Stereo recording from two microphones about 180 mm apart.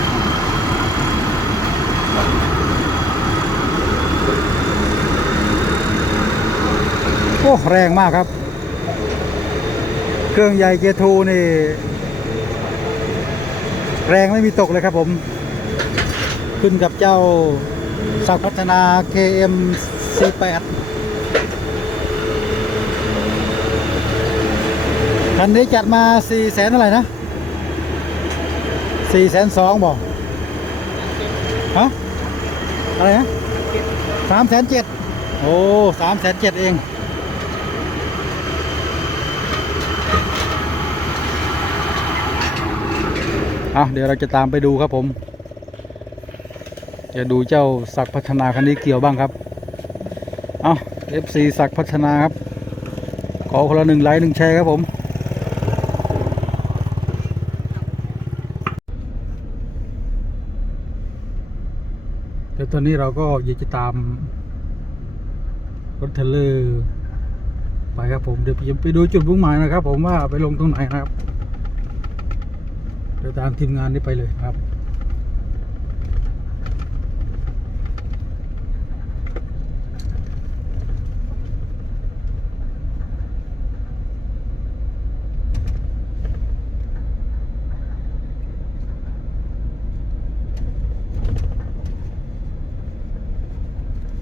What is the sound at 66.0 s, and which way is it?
Speech, 20° right (ahead or behind).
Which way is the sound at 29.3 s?
30° left (ahead or behind).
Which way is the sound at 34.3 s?
55° left (ahead or behind).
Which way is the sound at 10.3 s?
15° left (ahead or behind).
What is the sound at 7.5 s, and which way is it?
Speech, 15° left (ahead or behind).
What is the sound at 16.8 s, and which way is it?
Speech, 30° left (ahead or behind).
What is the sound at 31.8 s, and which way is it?
Speech, 35° left (ahead or behind).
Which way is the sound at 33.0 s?
60° left (ahead or behind).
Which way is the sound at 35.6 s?
30° left (ahead or behind).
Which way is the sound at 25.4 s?
35° left (ahead or behind).